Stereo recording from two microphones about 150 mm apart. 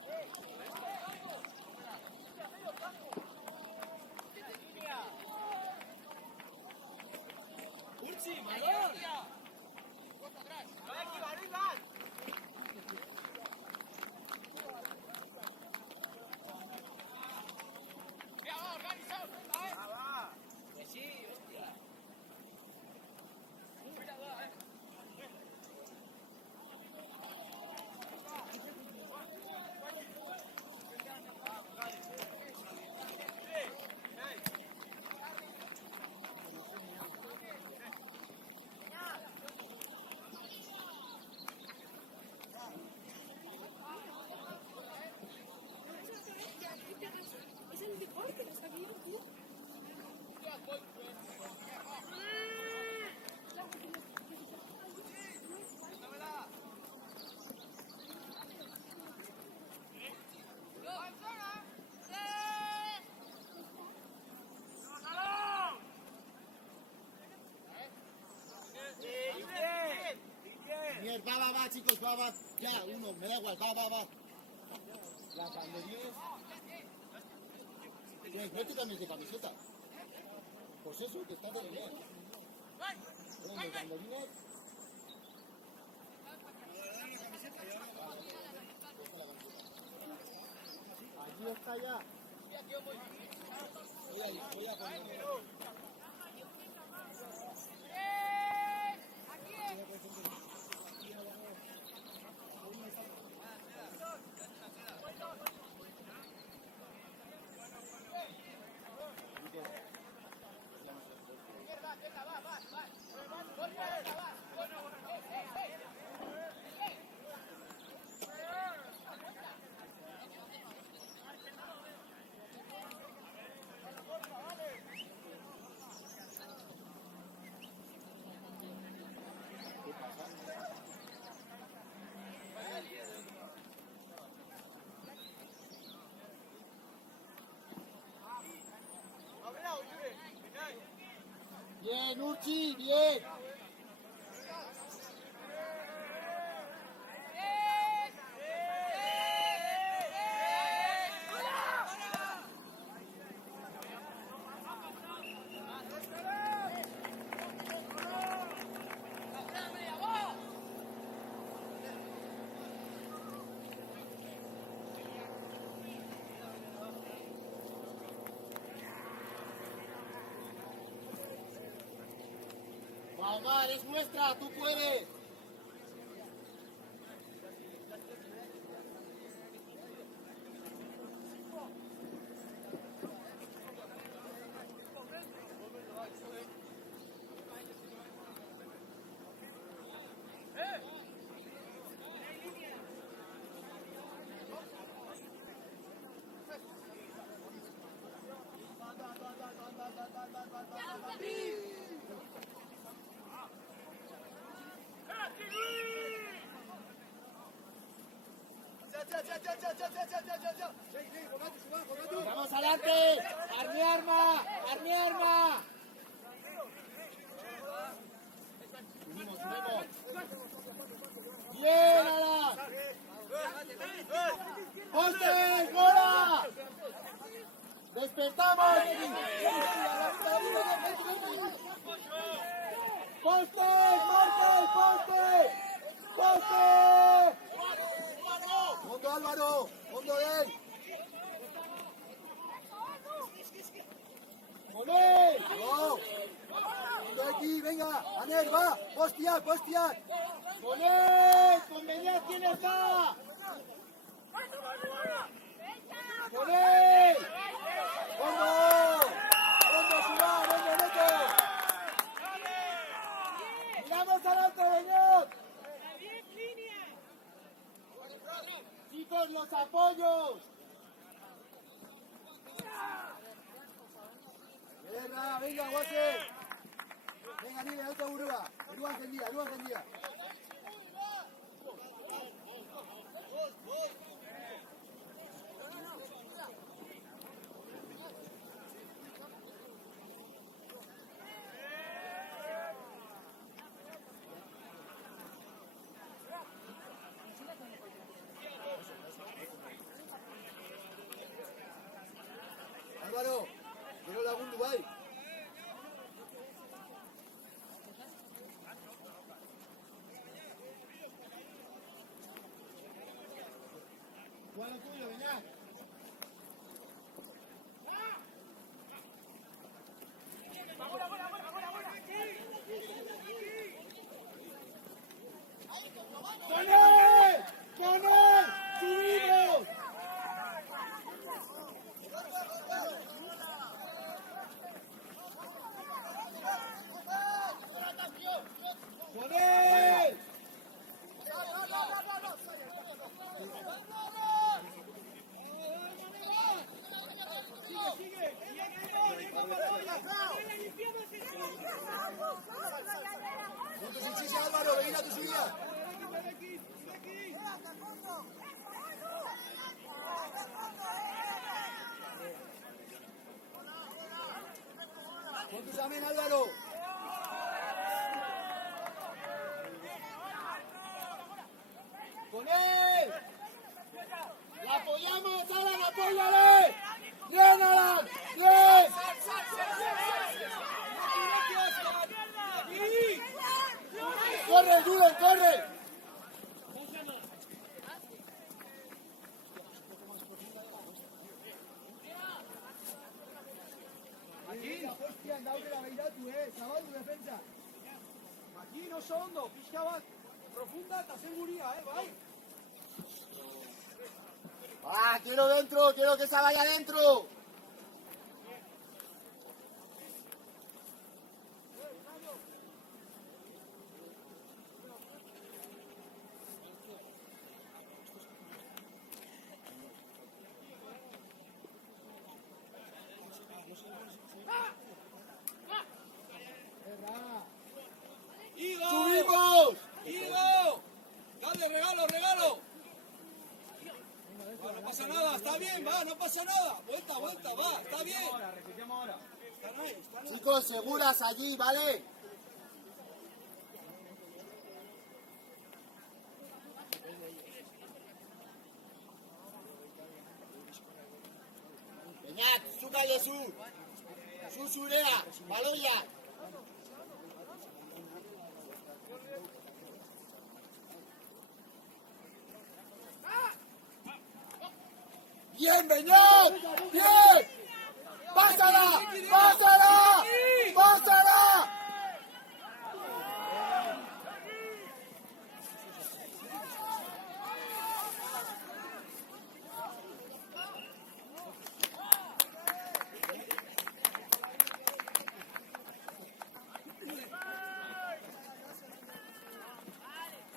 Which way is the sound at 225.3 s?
35° right (ahead or behind).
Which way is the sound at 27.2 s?
35° right (ahead or behind).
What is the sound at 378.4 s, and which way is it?
Run, 35° right (ahead or behind).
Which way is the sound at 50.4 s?
30° left (ahead or behind).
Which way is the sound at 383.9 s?
Centre (ahead or behind).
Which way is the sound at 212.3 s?
45° right (ahead or behind).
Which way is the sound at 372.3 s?
40° right (ahead or behind).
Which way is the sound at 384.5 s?
35° right (ahead or behind).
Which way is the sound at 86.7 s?
65° right (ahead or behind).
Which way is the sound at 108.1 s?
25° left (ahead or behind).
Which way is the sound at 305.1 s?
65° right (ahead or behind).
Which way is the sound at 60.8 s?
Centre (ahead or behind).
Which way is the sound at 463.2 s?
55° left (ahead or behind).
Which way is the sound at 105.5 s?
50° right (ahead or behind).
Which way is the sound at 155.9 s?
15° right (ahead or behind).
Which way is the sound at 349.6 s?
20° right (ahead or behind).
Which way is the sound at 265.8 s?
60° right (ahead or behind).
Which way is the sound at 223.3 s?
Centre (ahead or behind).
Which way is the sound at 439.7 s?
45° right (ahead or behind).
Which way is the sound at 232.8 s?
40° right (ahead or behind).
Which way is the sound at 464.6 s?
50° left (ahead or behind).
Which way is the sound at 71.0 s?
55° right (ahead or behind).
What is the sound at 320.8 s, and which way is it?
Chatter, 15° right (ahead or behind).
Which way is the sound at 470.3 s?
45° right (ahead or behind).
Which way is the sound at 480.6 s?
20° left (ahead or behind).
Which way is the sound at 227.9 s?
30° right (ahead or behind).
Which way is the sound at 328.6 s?
10° right (ahead or behind).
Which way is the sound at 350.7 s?
55° right (ahead or behind).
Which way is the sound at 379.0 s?
Centre (ahead or behind).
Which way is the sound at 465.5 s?
40° right (ahead or behind).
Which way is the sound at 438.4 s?
60° left (ahead or behind).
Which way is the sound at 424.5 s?
55° left (ahead or behind).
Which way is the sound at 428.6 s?
45° right (ahead or behind).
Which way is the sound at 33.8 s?
40° right (ahead or behind).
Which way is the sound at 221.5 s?
45° right (ahead or behind).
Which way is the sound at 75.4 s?
45° right (ahead or behind).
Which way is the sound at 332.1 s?
25° right (ahead or behind).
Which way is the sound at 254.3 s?
15° right (ahead or behind).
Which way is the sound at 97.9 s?
Centre (ahead or behind).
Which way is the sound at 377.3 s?
35° right (ahead or behind).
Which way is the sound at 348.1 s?
55° right (ahead or behind).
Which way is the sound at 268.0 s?
25° right (ahead or behind).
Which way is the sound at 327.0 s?
50° right (ahead or behind).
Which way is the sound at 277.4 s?
15° right (ahead or behind).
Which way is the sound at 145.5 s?
15° right (ahead or behind).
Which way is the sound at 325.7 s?
30° right (ahead or behind).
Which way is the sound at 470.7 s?
25° right (ahead or behind).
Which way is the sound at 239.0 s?
25° left (ahead or behind).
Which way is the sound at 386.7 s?
45° right (ahead or behind).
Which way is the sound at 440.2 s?
30° right (ahead or behind).